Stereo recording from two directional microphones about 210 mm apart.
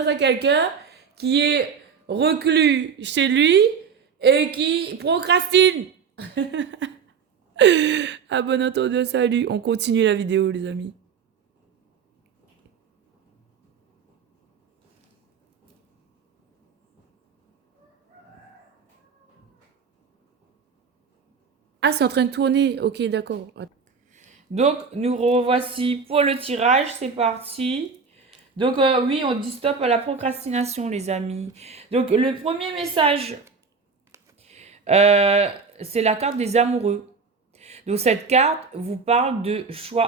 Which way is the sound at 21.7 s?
50° right (ahead or behind).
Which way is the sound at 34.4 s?
30° right (ahead or behind).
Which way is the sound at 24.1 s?
35° right (ahead or behind).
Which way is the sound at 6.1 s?
60° right (ahead or behind).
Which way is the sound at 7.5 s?
55° right (ahead or behind).